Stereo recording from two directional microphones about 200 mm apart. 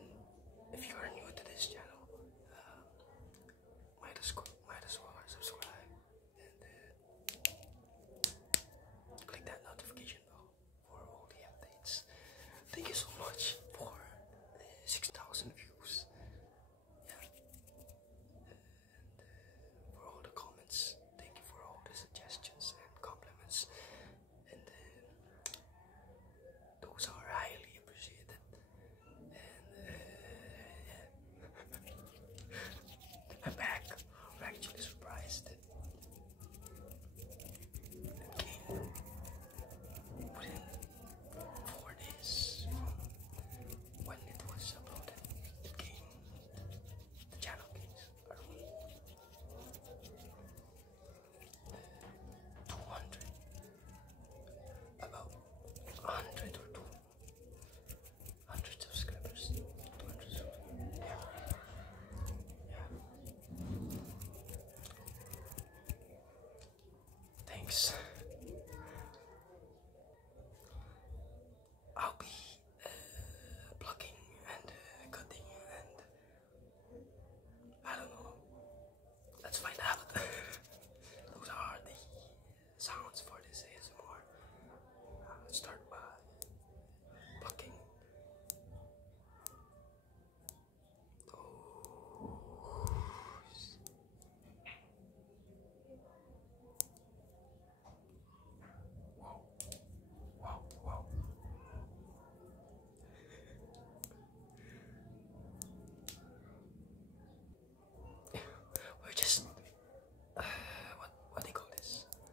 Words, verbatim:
If you are new to this channel, uh, might as might as well subscribe and uh, click that notification bell for all the updates. Thank you so much for uh, six thousand views. Yeah, and uh, for all the comments. Thank you for all the suggestions and compliments, and uh, those are highly appreciated. And uh, yeah. I'm back. I'm actually surprised that King within four days from when it was uploaded, it came, the channel gains around uh, two hundred, about one hundred or two, one hundred subscribers, two hundred subscribers, yeah, yeah. Thanks. I'll be uh, plucking and uh, cutting and I don't know. Let's find out. Those are the sounds for this A S M R. Uh, let's start by plucking. Wow, wow, wow. We're just, uh, what, what do you call this?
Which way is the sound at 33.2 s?
5° left (ahead or behind).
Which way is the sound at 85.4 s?
10° left (ahead or behind).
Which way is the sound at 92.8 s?
20° left (ahead or behind).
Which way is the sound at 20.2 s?
5° left (ahead or behind).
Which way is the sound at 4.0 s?
5° left (ahead or behind).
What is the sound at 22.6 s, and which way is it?
Whispering, 10° left (ahead or behind).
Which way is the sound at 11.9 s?
5° left (ahead or behind).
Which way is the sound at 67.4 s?
Centre (ahead or behind).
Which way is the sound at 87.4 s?
15° left (ahead or behind).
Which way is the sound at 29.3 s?
10° left (ahead or behind).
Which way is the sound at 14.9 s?
10° left (ahead or behind).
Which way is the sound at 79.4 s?
5° left (ahead or behind).